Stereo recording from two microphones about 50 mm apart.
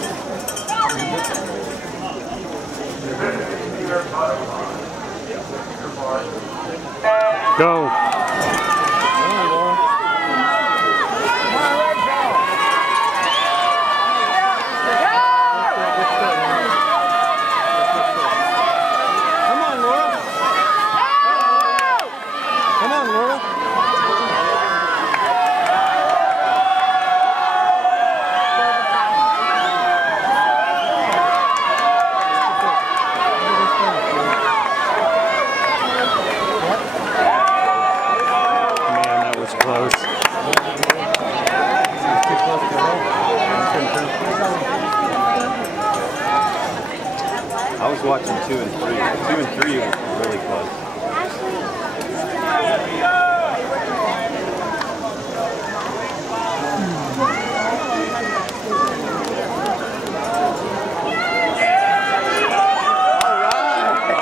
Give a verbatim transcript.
Go. Close. I was watching two and three. Two and three were really close.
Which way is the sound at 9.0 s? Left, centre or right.
Left.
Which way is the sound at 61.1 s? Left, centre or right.
Left.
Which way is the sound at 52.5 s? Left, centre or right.
Left.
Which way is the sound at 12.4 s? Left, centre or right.
Centre.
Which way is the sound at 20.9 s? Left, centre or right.
Left.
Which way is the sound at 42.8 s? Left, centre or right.
Centre.